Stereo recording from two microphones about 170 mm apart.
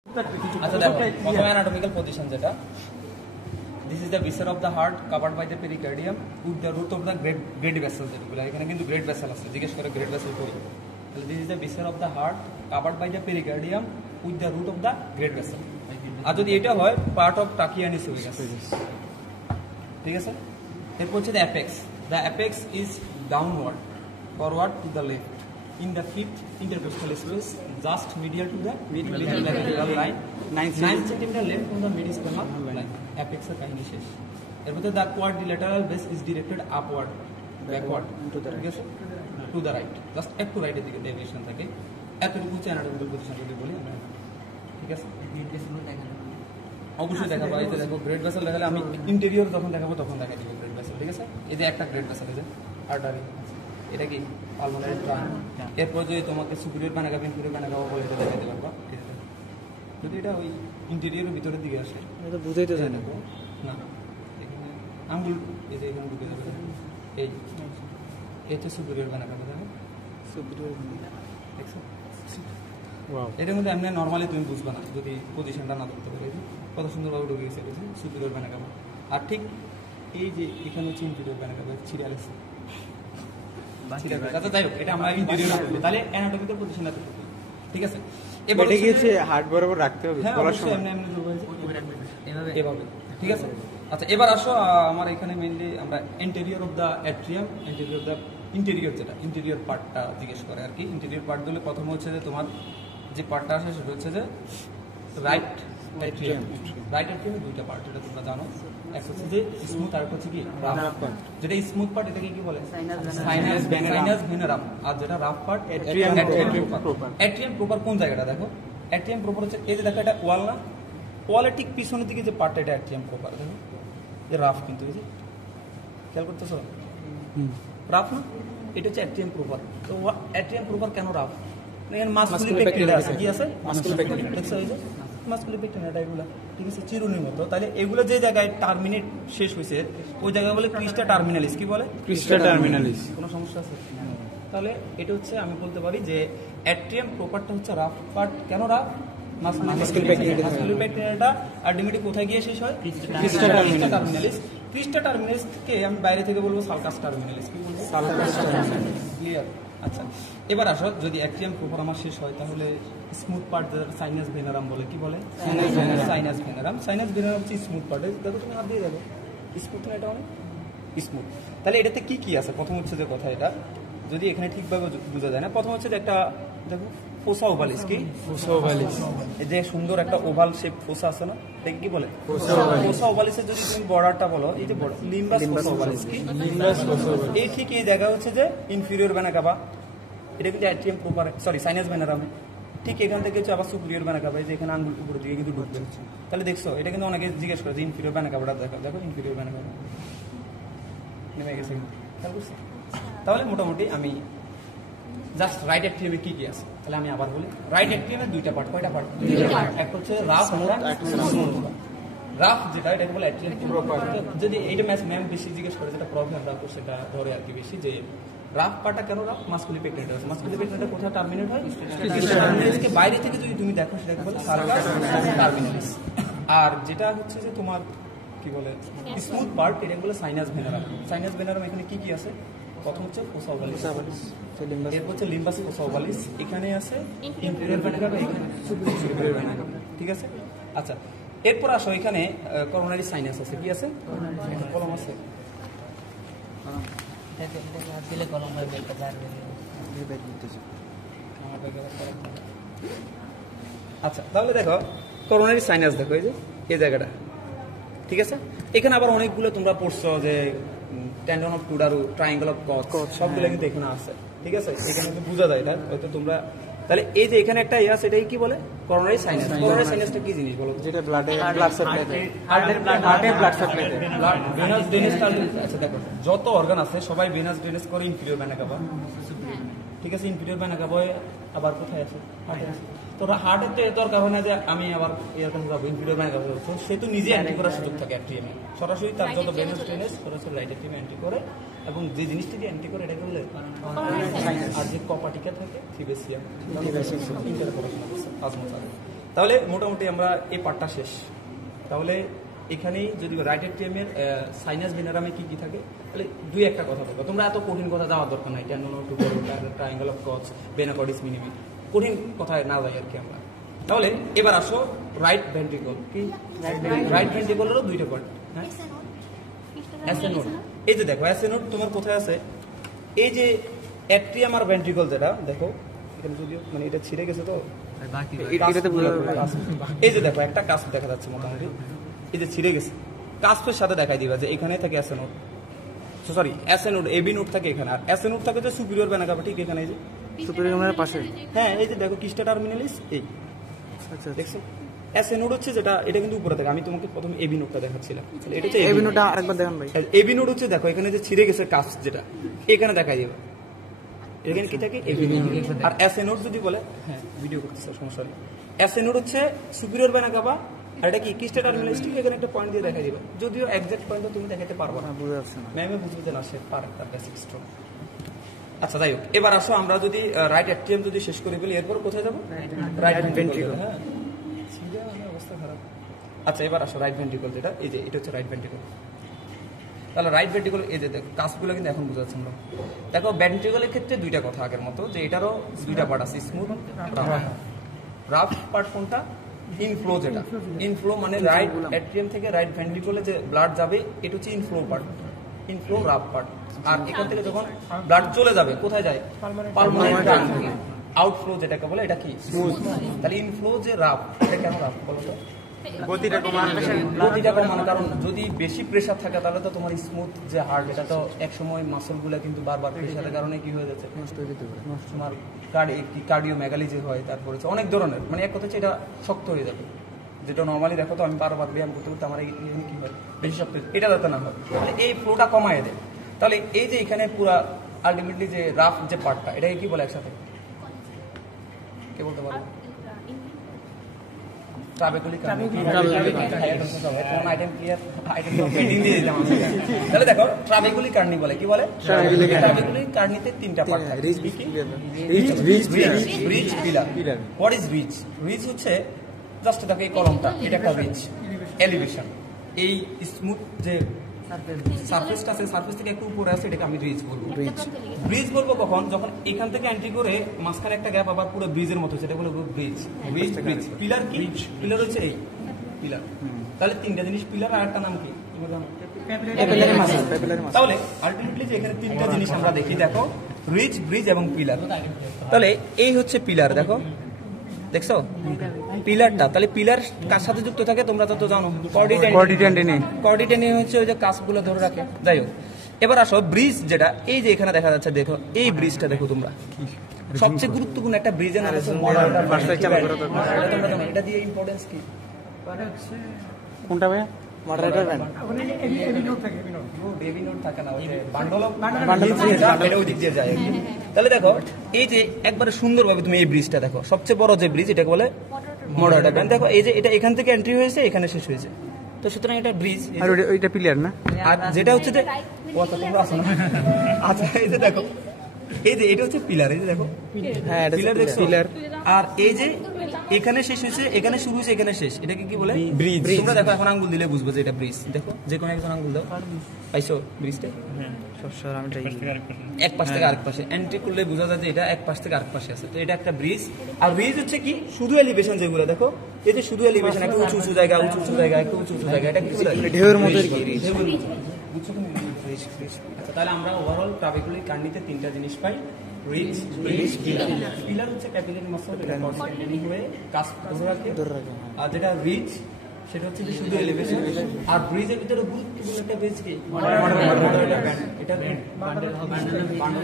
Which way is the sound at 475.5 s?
85° right.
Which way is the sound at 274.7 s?
45° right (ahead or behind).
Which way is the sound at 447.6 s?
55° right (ahead or behind).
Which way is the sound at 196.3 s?
50° right (ahead or behind).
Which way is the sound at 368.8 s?
50° right (ahead or behind).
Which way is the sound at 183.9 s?
55° right (ahead or behind).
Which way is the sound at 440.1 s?
55° right (ahead or behind).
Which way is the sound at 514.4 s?
70° right (ahead or behind).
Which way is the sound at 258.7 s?
65° right (ahead or behind).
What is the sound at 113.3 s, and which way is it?
A man's voice, 35° right (ahead or behind).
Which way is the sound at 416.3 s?
60° right (ahead or behind).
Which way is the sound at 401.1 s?
55° right (ahead or behind).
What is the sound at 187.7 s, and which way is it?
A man's voice, 50° right (ahead or behind).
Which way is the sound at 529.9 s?
75° right (ahead or behind).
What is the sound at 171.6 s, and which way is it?
A man's voice, 45° right (ahead or behind).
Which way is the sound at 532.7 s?
75° right (ahead or behind).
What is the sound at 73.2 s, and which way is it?
A man's voice, 40° right (ahead or behind).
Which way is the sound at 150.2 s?
40° right (ahead or behind).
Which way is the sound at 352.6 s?
55° right (ahead or behind).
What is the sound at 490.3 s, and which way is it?
A man's voice, 75° right (ahead or behind).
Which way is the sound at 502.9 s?
60° right (ahead or behind).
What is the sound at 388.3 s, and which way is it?
A man's voice, 60° right (ahead or behind).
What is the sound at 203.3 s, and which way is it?
A man's voice, 45° right (ahead or behind).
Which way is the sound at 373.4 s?
10° right (ahead or behind).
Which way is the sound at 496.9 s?
30° right (ahead or behind).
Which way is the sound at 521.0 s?
60° right (ahead or behind).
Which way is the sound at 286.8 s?
45° right (ahead or behind).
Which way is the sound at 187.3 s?
45° right (ahead or behind).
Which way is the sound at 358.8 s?
55° right (ahead or behind).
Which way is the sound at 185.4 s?
20° right (ahead or behind).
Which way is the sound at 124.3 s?
45° right (ahead or behind).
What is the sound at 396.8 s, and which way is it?
A man's voice, 55° right (ahead or behind).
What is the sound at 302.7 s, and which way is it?
A man's voice, 50° right (ahead or behind).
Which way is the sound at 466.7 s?
55° right (ahead or behind).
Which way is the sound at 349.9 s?
50° right (ahead or behind).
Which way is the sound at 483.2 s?
75° right (ahead or behind).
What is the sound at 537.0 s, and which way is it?
A man's voice, 55° right (ahead or behind).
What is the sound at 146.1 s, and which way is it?
A man's voice, 50° right (ahead or behind).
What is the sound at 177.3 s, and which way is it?
A man's voice, 55° right (ahead or behind).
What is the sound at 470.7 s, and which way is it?
A man's voice, 50° right (ahead or behind).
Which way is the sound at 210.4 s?
30° right (ahead or behind).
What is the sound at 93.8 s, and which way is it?
A man's voice, 35° right (ahead or behind).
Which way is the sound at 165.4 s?
40° right (ahead or behind).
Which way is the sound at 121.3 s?
45° right (ahead or behind).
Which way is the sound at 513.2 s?
15° right (ahead or behind).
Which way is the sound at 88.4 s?
40° right (ahead or behind).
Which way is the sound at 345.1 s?
50° right (ahead or behind).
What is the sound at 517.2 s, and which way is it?
A man's voice, 60° right (ahead or behind).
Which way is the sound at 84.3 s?
40° right (ahead or behind).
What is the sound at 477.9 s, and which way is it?
A man's voice, 75° right (ahead or behind).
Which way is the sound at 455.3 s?
65° right (ahead or behind).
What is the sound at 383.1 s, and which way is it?
A man's voice, 65° right (ahead or behind).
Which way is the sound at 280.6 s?
45° right (ahead or behind).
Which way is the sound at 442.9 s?
60° right (ahead or behind).